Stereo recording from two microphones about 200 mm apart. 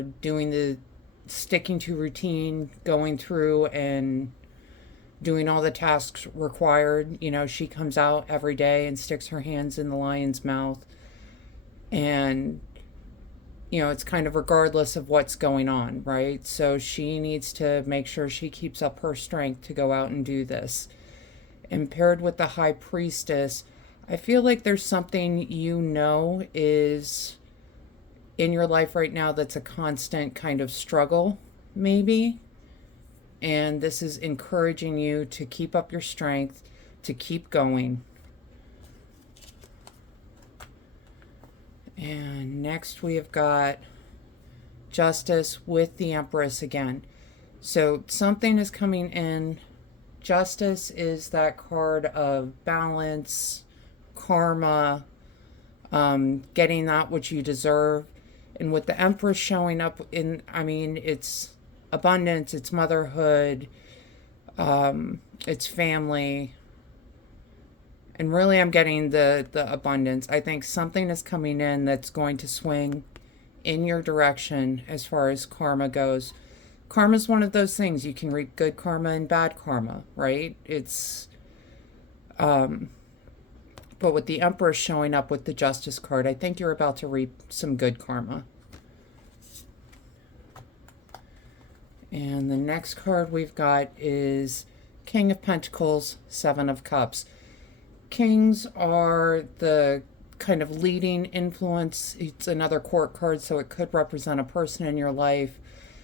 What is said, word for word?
doing the sticking to routine, going through and doing all the tasks required. You know, she comes out every day and sticks her hands in the lion's mouth. And, you know, it's kind of regardless of what's going on, right? So she needs to make sure she keeps up her strength to go out and do this. And paired with the High Priestess, I feel like there's something you know is in your life right now that's a constant kind of struggle, maybe. And this is encouraging you to keep up your strength, to keep going. And next we have got Justice with the Empress again. So something is coming in. Justice is that card of balance, karma, um, getting that which you deserve. And with the Empress showing up in, I mean, it's abundance, it's motherhood, um, it's family. And really I'm getting the, the abundance. I think something is coming in that's going to swing in your direction as far as karma goes. Karma is one of those things. You can reap good karma and bad karma, right? It's, um, but with the Emperor showing up with the Justice card, I think you're about to reap some good karma. And the next card we've got is King of Pentacles, Seven of Cups. Kings are the kind of leading influence. It's another court card, so it could represent a person in your life.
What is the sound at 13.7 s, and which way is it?
Speech, 65° left (ahead or behind).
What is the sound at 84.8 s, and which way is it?
Speech, 65° left (ahead or behind).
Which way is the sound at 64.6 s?
60° left (ahead or behind).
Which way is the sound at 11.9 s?
65° left (ahead or behind).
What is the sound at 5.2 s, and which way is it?
Speech, 60° left (ahead or behind).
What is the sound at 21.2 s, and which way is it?
Speech, 60° left (ahead or behind).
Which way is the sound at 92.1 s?
65° left (ahead or behind).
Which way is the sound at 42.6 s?
65° left (ahead or behind).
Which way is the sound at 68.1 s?
60° left (ahead or behind).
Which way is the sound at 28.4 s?
65° left (ahead or behind).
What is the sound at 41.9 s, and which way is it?
Speech, 65° left (ahead or behind).